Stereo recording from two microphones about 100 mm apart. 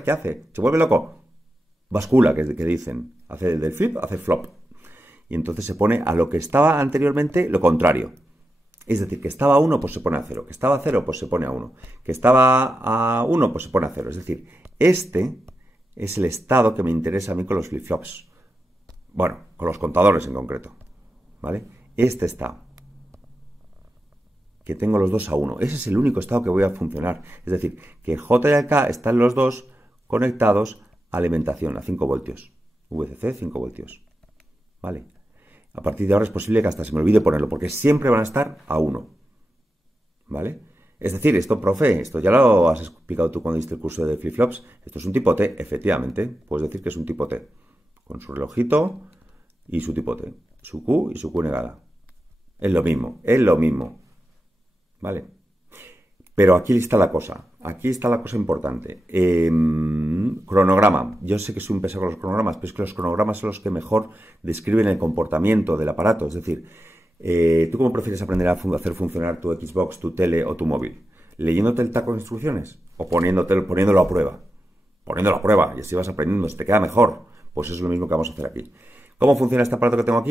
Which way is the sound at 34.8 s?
20° right (ahead or behind).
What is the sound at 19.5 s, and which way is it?
Speech, 20° right (ahead or behind).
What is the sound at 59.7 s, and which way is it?
Music, 20° right (ahead or behind).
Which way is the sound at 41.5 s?
20° right (ahead or behind).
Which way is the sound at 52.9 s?
30° right (ahead or behind).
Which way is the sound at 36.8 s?
15° right (ahead or behind).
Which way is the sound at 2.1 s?
15° right (ahead or behind).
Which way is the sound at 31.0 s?
20° right (ahead or behind).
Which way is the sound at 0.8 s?
10° right (ahead or behind).